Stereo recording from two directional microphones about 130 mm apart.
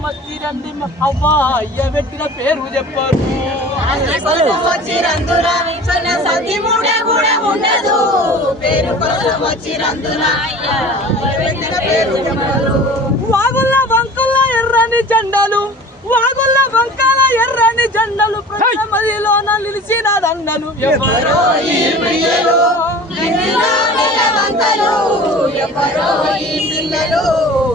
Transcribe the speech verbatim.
వచ్చిరంది అవ్వ అయ్య పెట్టిన పేరు చెప్పారు ఉండదు పేరు కోసం వాగుల్ల వంకల ఎర్రని జెండలు వాగుల్ల వంకల ఎర్రని జెండలు ప్రజల మదిలోన నిలిచిన దండలు ఎవరో ఈ పిల్లలు ఎవరో ఈ పిల్లలు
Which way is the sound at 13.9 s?
15° left (ahead or behind).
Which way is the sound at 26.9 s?
Centre (ahead or behind).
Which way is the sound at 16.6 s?
15° left (ahead or behind).